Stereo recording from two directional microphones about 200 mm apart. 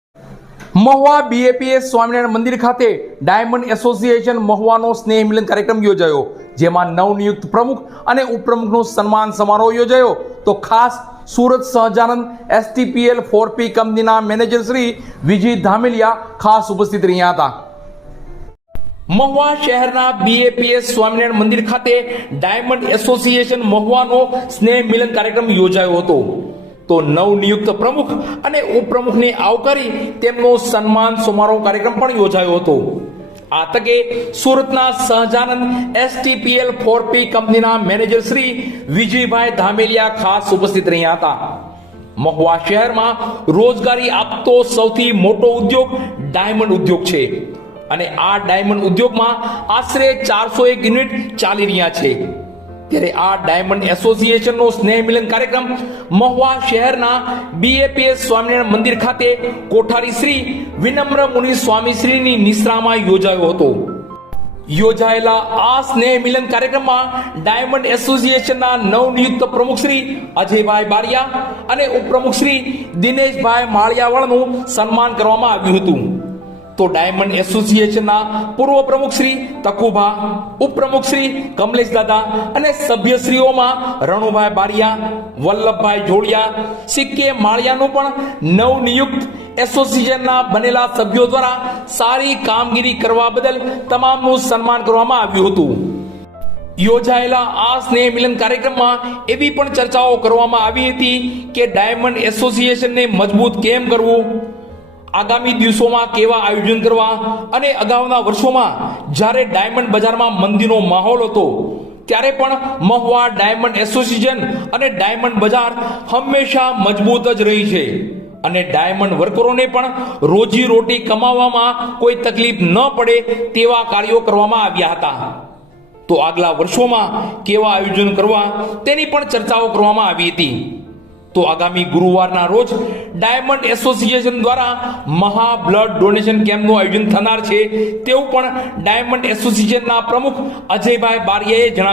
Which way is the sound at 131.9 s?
25° right (ahead or behind).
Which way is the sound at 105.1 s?
30° right (ahead or behind).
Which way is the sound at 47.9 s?
30° right (ahead or behind).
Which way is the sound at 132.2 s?
35° right (ahead or behind).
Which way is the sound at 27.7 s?
30° right (ahead or behind).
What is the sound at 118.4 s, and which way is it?
A man's voice, 35° right (ahead or behind).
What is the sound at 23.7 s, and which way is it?
A man's voice, 30° right (ahead or behind).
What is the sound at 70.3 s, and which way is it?
A man's voice, 40° right (ahead or behind).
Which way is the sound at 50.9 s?
35° right (ahead or behind).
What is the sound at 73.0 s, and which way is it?
A man's voice, 20° right (ahead or behind).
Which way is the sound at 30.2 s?
15° right (ahead or behind).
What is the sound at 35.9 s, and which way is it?
A man's voice, 20° right (ahead or behind).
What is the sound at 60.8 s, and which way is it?
A man's voice, 25° right (ahead or behind).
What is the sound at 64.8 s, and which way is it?
A man's voice, 25° right (ahead or behind).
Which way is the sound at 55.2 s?
30° right (ahead or behind).